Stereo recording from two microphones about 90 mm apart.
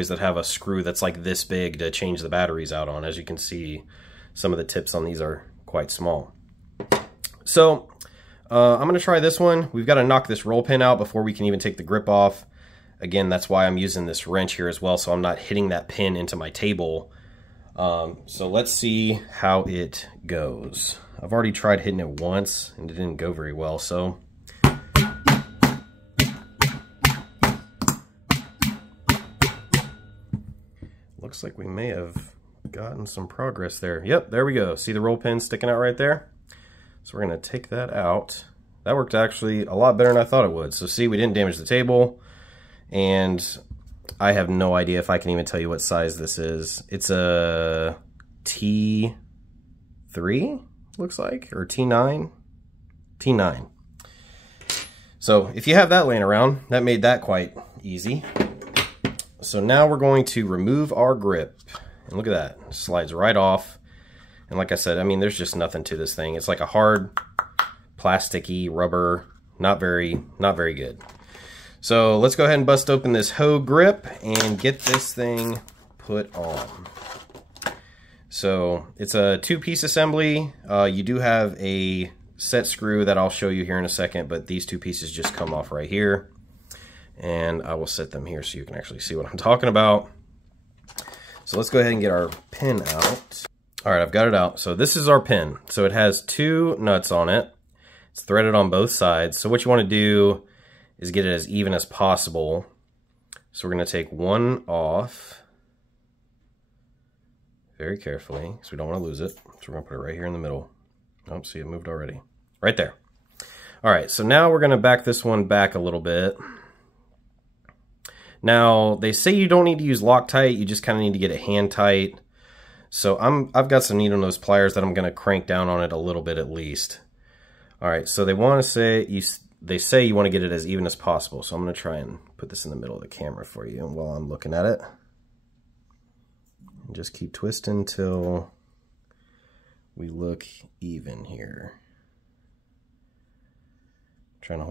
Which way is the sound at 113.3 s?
40° right (ahead or behind).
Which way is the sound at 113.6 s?
15° right (ahead or behind).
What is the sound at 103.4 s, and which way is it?
Speech, 15° right (ahead or behind).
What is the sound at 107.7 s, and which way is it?
Speech, 10° right (ahead or behind).